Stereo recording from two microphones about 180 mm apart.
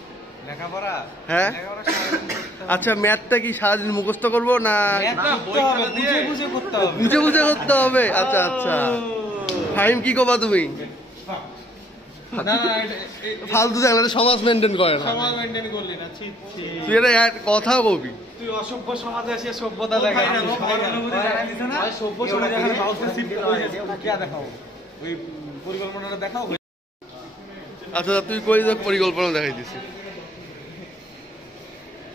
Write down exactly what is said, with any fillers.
লেখাপড়া হ্যাঁ আচ্ছা ম্যাথটা কি সারাদিন মুখস্থ করবো না বুঝে বুঝে করতে হবে? আচ্ছা আচ্ছা ফাহিম কি করবা তুমি? ফালতু দেখলে সমাজ মেনটেন করে না, সমাজ মেনটেন করলি না, তুই এটা কথা কবি, তুই অসভ্য সমাজে এসে সভ্যতা দেখাই না, সভ্য সমাজে দেখাও ওই পরিকল্পনাটা দেখাও। আচ্ছা তুই কই দেখ পরিকল্পনা দেখাই দিছি।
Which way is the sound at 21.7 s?
15° left (ahead or behind).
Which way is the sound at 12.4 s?
10° left (ahead or behind).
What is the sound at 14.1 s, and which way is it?
A man's voice, 30° left (ahead or behind).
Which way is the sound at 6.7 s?
20° left (ahead or behind).